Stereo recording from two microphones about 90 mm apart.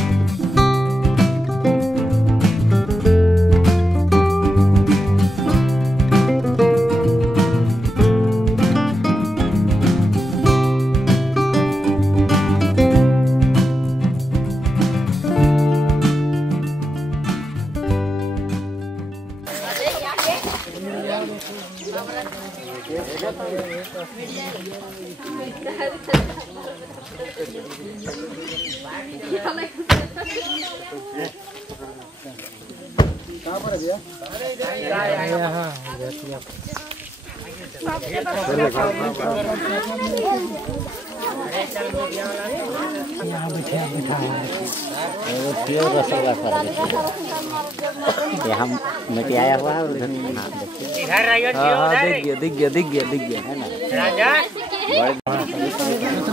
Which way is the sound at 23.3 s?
15° right (ahead or behind).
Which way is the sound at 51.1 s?
10° right (ahead or behind).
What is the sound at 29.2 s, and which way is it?
Speech, 10° right (ahead or behind).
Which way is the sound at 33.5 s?
65° left (ahead or behind).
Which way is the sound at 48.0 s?
50° left (ahead or behind).